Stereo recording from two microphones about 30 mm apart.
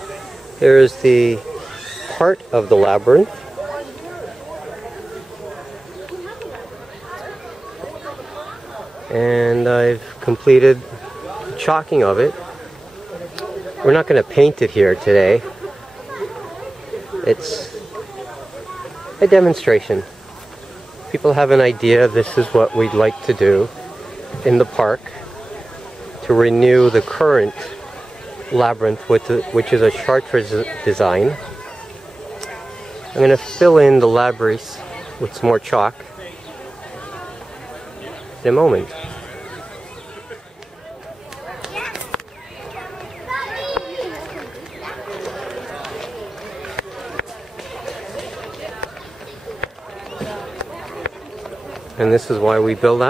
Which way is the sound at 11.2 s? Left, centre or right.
Centre.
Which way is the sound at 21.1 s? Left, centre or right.
Centre.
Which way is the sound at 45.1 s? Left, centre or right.
Centre.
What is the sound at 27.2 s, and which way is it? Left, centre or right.
Speech, centre.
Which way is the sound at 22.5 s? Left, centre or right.
Centre.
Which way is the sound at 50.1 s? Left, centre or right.
Centre.